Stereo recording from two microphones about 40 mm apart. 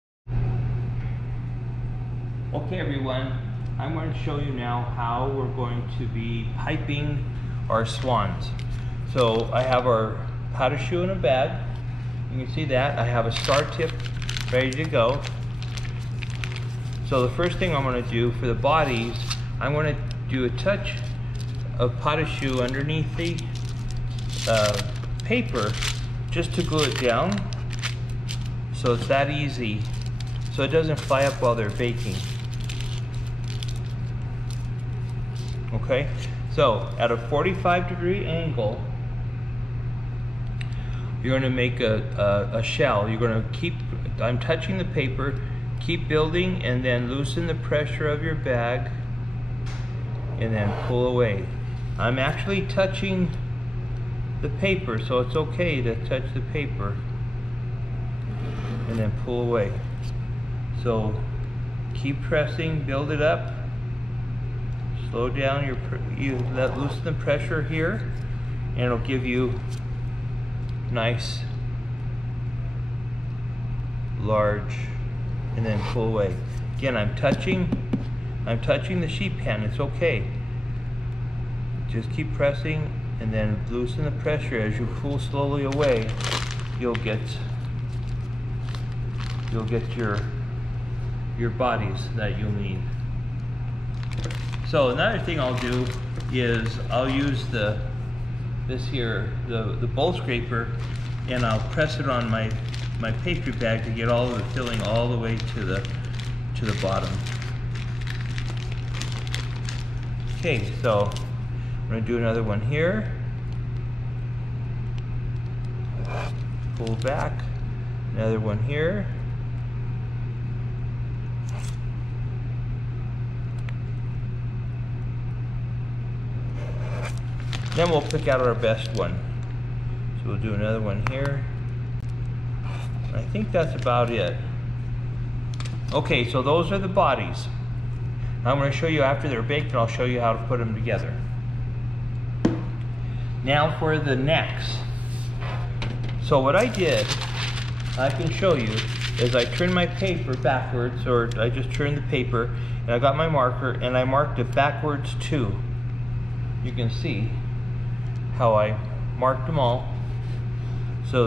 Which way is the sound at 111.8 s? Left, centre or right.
Right.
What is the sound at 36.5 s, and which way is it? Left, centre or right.
A man's voice, centre.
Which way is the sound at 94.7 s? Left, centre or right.
Centre.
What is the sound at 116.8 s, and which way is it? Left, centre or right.
Speech, centre.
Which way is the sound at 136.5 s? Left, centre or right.
Right.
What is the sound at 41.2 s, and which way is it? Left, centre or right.
A man's voice, right.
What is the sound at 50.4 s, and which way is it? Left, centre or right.
Speech, right.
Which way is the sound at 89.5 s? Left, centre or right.
Centre.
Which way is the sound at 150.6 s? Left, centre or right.
Right.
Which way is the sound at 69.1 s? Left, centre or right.
Right.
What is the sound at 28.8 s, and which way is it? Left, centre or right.
A man's voice, centre.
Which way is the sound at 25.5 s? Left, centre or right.
Centre.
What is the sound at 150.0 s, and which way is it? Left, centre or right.
Speech, centre.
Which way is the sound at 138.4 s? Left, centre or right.
Right.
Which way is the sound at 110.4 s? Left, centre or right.
Centre.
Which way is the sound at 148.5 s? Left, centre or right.
Centre.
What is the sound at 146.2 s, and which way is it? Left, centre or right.
Speech, right.